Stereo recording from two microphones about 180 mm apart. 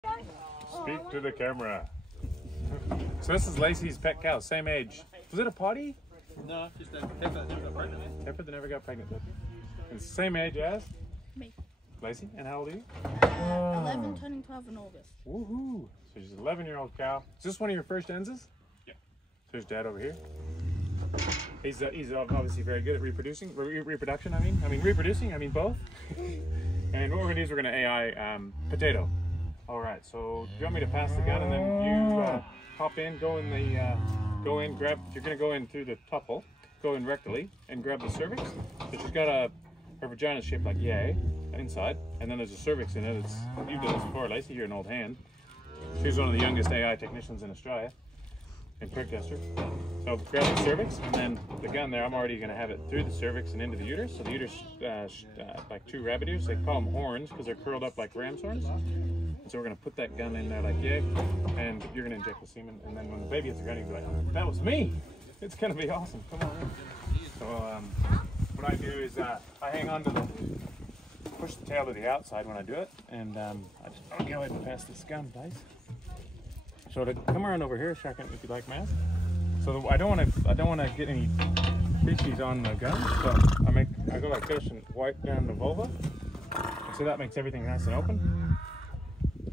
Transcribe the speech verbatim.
Speak to the camera. So this is Lacey's pet cow, same age. Was it a potty? No, just a heifer that never got pregnant. Heifer that never got pregnant. And same age as? Me. Lacey, and how old are you? Uh, eleven, turning twelve in August. Woohoo! So she's an eleven year old cow. Is this one of your first Enzas? Yeah. So there's Dad over here. He's, uh, he's obviously very good at reproducing, re reproduction I mean. I mean reproducing, I mean both. And what we're going to do is we're going to A I um, Potato. Alright, so do you want me to pass the gun and then you uh, hop in, go in the, uh, go in, grab, you're going to go in through the tuple, go in rectally and grab the cervix. So she's got a, her vagina shaped like yay inside, and then there's a cervix in it. It's, you've done this before, Lacey, you're an old hand. She's one of the youngest A I technicians in Australia, in prick tester. So grab the cervix, and then the gun there, I'm already going to have it through the cervix and into the uterus. So the uterus, uh, uh, like two rabbit ears, they call them horns because they're curled up like ram's horns. And so we're going to put that gun in there like yay, and you're going to inject the semen, and then when the baby hits the ground, you'll be like, that was me! It's going to be awesome, come on in. So um, what I do is uh, I hang on to the, push the tail to the outside when I do it, and um, I just, I'll go ahead and pass this gun, guys. So to come around over here a second, if you'd like, Matt. So the, I don't want to, I don't want to get any feces on the gun. So I make, I go like this and wipe down the vulva. So that makes everything nice and open.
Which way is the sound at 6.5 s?
60° left (ahead or behind).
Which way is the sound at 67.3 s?
Centre (ahead or behind).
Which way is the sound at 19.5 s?
5° left (ahead or behind).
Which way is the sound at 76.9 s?
5° left (ahead or behind).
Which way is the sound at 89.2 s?
5° left (ahead or behind).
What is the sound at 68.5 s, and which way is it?
Speech, centre (ahead or behind).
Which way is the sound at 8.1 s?
5° left (ahead or behind).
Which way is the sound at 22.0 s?
40° right (ahead or behind).